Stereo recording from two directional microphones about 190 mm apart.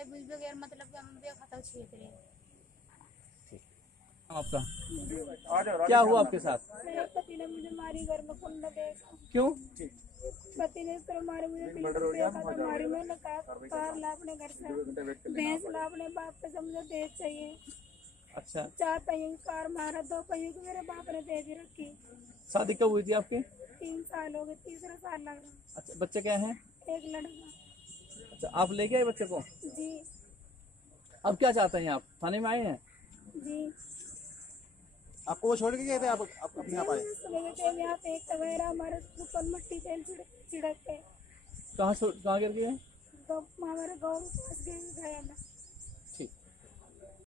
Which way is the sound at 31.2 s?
25° right (ahead or behind).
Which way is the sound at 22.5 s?
25° right (ahead or behind).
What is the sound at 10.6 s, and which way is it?
Speech, 5° right (ahead or behind).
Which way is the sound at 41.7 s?
25° right (ahead or behind).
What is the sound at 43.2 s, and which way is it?
Speech, 10° right (ahead or behind).